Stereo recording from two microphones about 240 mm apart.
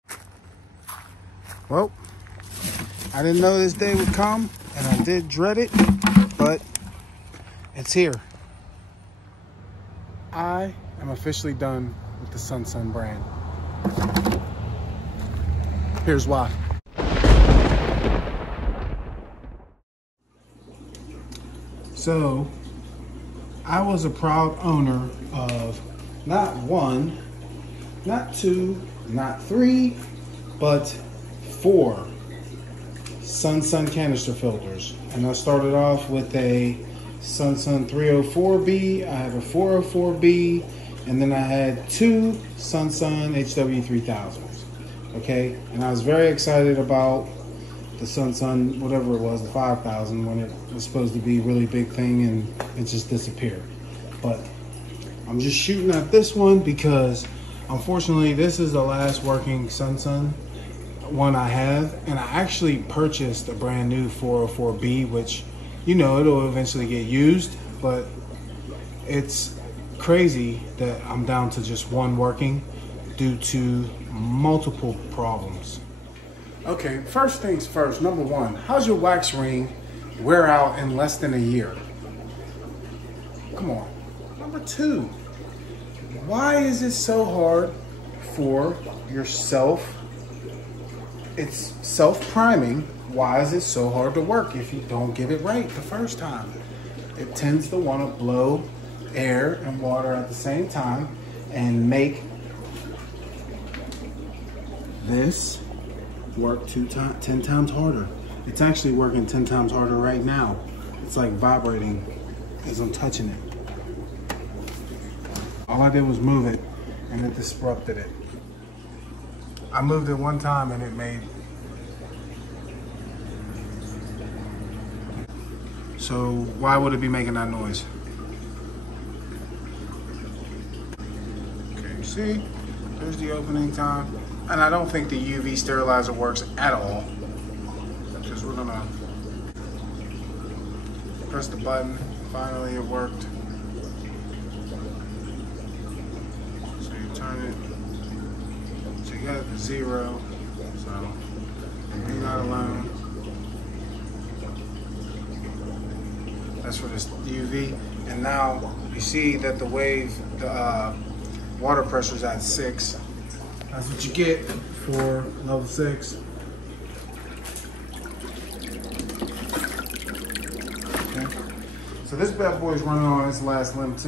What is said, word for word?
Well, I didn't know this day would come, and I did dread it, but it's here. I am officially done with the SunSun brand. Here's why. So, I was a proud owner of not one, not two, not three, but four SunSun canister filters. And I started off with a SunSun three oh four B, I have a four oh four B, and then I had two SunSun H W three thousands. Okay, and I was very excited about the SunSun, whatever it was, the five thousand, when it was supposed to be a really big thing and it just disappeared. But I'm just shooting at this one because unfortunately this is the last working SunSun one I have, and I actually purchased a brand new four oh four B, which, you know, it'll eventually get used, but it's crazy that I'm down to just one working due to multiple problems. Okay, first things first, number one, how's your wax ring wear out in less than a year? Come on. Number two, why is it so hard for yourself? It's self-priming. Why is it so hard to work if you don't get it right the first time? It tends to want to blow air and water at the same time and make this work two times, ten times harder. It's actually working ten times harder right now. It's like vibrating as I'm touching it. All I did was move it and it disrupted it. I moved it one time and it made. So why would it be making that noise? Okay, see, there's the opening time. And I don't think the U V sterilizer works at all. Because we're gonna press the button. Finally it worked. So you turn it. So you got it to zero. So you're not alone. That's for this U V. And now you see that the wave, the uh, water pressure is at six. That's what you get for level six. Okay. So this bad boy is running on its last limb too.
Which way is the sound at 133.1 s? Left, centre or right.
Centre.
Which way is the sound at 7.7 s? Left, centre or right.
Centre.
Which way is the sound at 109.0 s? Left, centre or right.
Left.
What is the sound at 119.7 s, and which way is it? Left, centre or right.
A man's voice, centre.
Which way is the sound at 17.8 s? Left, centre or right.
Centre.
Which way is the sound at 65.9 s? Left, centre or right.
Centre.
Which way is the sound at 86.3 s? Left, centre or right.
Centre.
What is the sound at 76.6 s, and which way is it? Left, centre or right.
Speech, centre.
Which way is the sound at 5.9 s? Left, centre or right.
Left.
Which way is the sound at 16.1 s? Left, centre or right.
Centre.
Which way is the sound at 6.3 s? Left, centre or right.
Centre.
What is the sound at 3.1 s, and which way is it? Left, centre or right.
Speech, centre.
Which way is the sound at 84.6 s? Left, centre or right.
Centre.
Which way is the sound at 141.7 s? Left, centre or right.
Centre.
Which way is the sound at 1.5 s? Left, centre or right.
Centre.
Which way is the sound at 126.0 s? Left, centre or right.
Centre.